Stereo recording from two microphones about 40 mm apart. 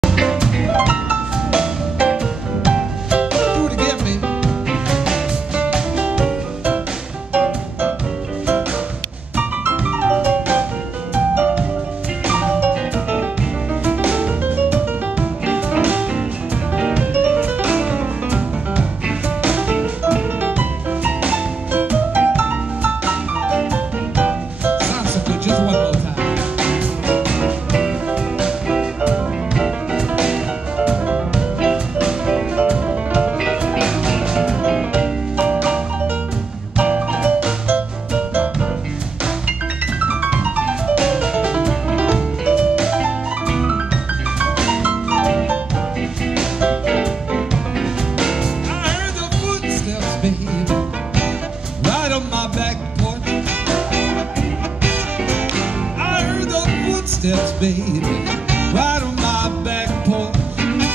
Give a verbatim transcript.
Steps, baby, right on my back porch.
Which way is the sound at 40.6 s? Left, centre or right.
Right.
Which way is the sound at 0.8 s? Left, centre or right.
Right.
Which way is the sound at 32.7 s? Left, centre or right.
Right.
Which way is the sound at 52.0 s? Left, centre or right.
Right.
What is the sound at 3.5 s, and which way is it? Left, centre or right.
Music, right.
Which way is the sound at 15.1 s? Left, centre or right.
Right.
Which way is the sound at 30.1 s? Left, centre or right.
Right.